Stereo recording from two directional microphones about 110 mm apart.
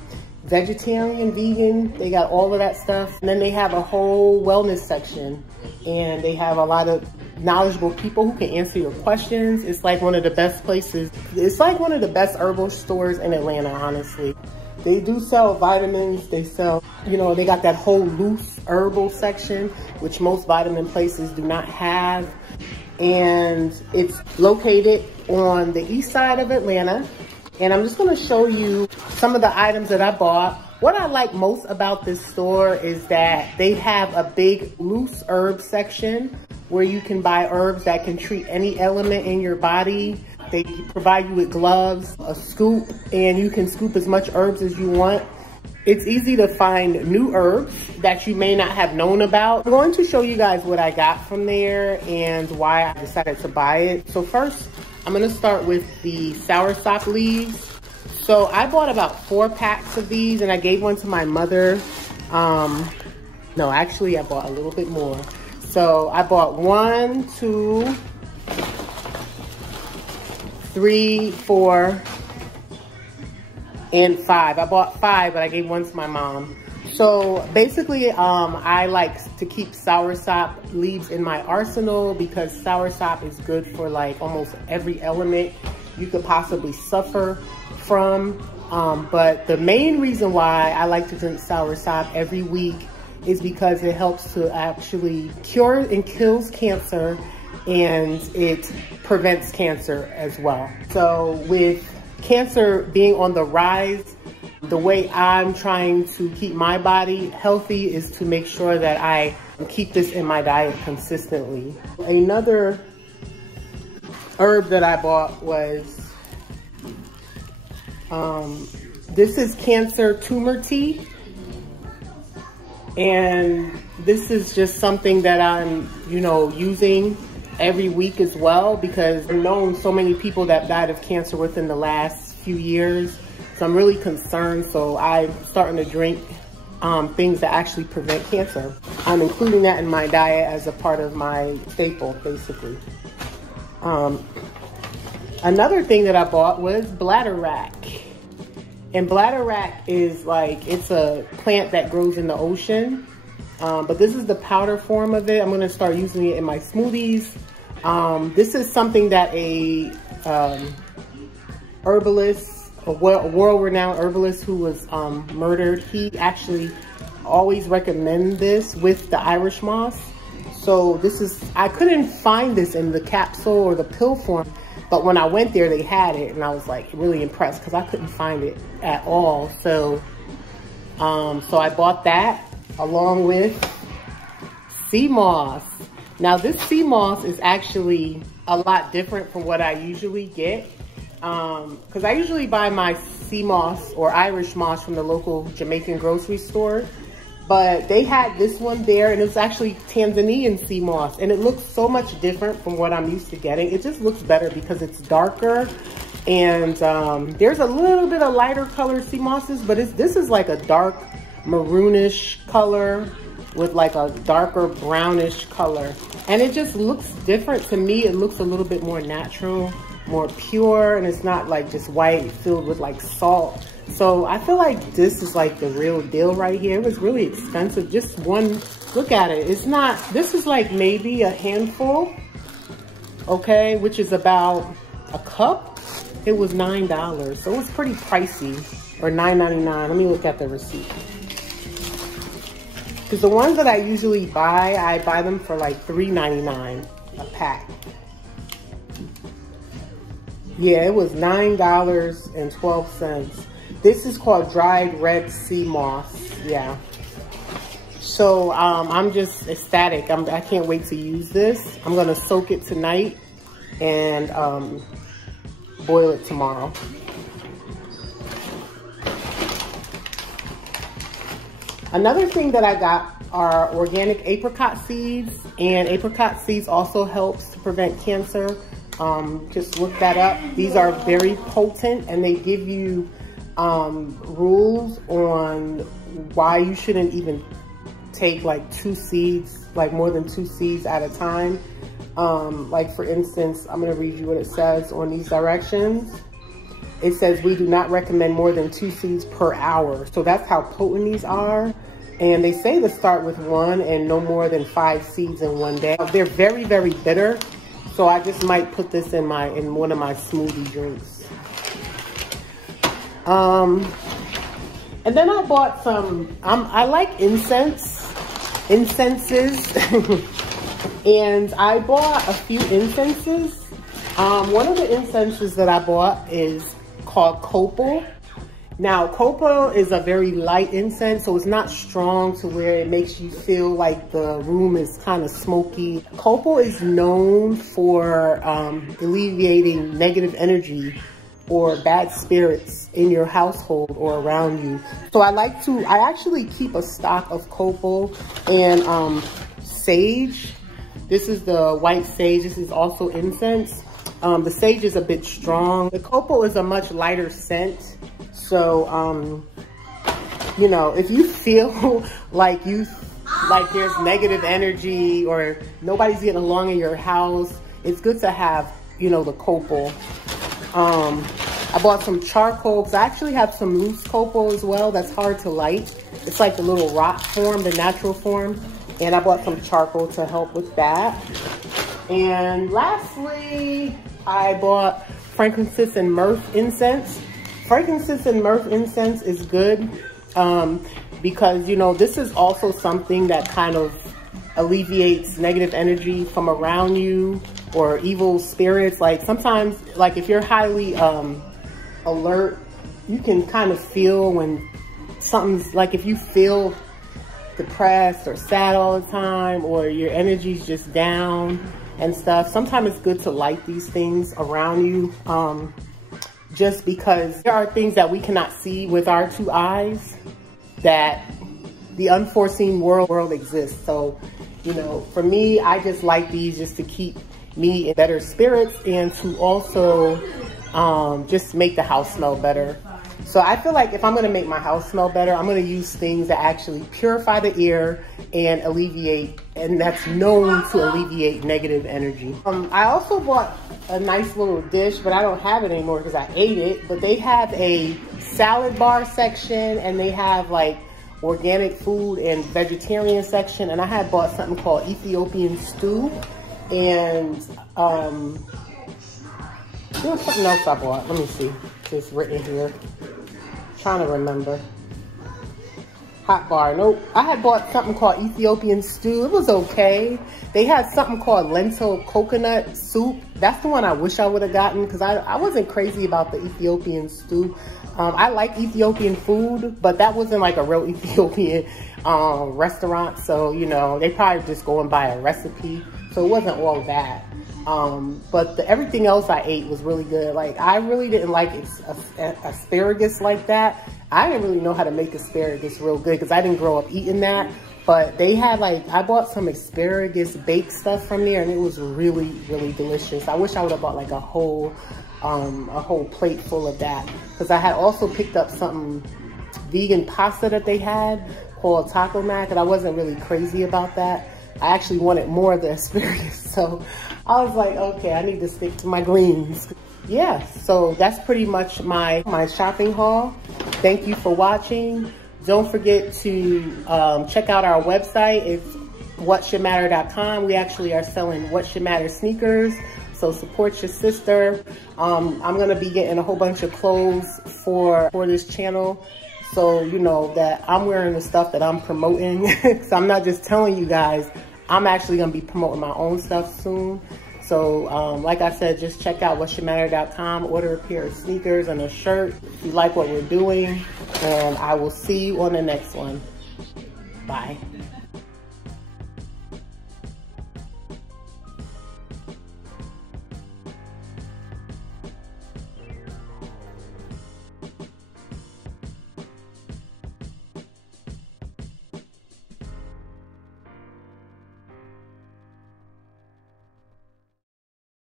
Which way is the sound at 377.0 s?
15° left (ahead or behind).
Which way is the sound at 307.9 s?
30° left (ahead or behind).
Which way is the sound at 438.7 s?
35° left (ahead or behind).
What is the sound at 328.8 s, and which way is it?
A woman's voice, 20° left (ahead or behind).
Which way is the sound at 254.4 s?
30° left (ahead or behind).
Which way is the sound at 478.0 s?
30° left (ahead or behind).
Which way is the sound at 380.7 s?
45° left (ahead or behind).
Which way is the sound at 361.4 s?
20° left (ahead or behind).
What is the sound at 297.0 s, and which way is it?
Speech, 30° left (ahead or behind).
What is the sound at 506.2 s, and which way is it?
A woman's voice, 25° left (ahead or behind).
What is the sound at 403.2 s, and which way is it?
Speech, 25° left (ahead or behind).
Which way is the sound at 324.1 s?
45° left (ahead or behind).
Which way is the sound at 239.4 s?
45° left (ahead or behind).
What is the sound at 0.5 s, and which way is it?
A woman's voice, 30° left (ahead or behind).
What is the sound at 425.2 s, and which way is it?
A woman's voice, 30° left (ahead or behind).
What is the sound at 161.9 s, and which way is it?
A woman's voice, 30° left (ahead or behind).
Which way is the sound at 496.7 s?
30° left (ahead or behind).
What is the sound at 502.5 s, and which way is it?
A woman's voice, 25° left (ahead or behind).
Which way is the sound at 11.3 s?
25° left (ahead or behind).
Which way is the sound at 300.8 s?
30° left (ahead or behind).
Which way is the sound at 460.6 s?
45° left (ahead or behind).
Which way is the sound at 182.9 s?
40° left (ahead or behind).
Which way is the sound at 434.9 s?
20° left (ahead or behind).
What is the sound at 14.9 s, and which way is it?
A woman's voice, 45° left (ahead or behind).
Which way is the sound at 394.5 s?
25° left (ahead or behind).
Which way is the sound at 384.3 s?
25° left (ahead or behind).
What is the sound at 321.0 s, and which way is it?
Speech, 50° left (ahead or behind).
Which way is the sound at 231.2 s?
20° left (ahead or behind).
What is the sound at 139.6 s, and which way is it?
Speech, 40° left (ahead or behind).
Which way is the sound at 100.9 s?
35° left (ahead or behind).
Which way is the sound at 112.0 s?
45° left (ahead or behind).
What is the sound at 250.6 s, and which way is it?
Speech, 35° left (ahead or behind).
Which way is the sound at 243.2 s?
25° left (ahead or behind).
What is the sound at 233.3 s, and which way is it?
Speech, 15° left (ahead or behind).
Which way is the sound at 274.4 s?
10° left (ahead or behind).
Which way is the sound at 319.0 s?
25° left (ahead or behind).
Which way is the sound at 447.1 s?
25° left (ahead or behind).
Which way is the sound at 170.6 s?
40° left (ahead or behind).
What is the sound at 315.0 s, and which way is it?
Speech, 50° left (ahead or behind).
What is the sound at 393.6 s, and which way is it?
A woman's voice, 15° left (ahead or behind).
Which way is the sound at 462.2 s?
35° left (ahead or behind).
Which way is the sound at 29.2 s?
25° left (ahead or behind).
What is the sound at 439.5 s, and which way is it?
Speech, 25° left (ahead or behind).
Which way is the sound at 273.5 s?
20° left (ahead or behind).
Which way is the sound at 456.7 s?
35° left (ahead or behind).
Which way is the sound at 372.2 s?
25° left (ahead or behind).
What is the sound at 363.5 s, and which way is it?
Speech, 20° left (ahead or behind).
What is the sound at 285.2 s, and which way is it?
Speech, 30° left (ahead or behind).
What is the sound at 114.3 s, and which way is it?
Speech, 45° left (ahead or behind).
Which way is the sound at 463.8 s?
50° left (ahead or behind).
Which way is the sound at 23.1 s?
40° left (ahead or behind).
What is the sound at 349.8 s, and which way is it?
Speech, 30° left (ahead or behind).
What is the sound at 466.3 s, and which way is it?
Speech, 50° left (ahead or behind).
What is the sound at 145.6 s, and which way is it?
A woman's voice, 20° left (ahead or behind).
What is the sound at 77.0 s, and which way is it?
Speech, 35° left (ahead or behind).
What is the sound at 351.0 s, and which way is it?
Speech, 10° left (ahead or behind).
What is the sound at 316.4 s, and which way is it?
Speech, 20° left (ahead or behind).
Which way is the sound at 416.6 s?
30° left (ahead or behind).